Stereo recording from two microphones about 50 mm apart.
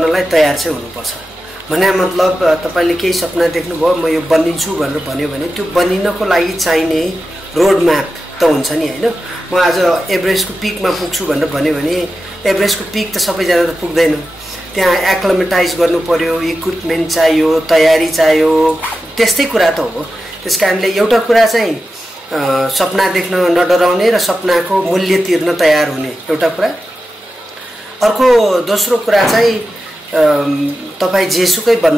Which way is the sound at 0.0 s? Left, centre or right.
Centre.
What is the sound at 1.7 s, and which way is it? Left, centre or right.
Speech, centre.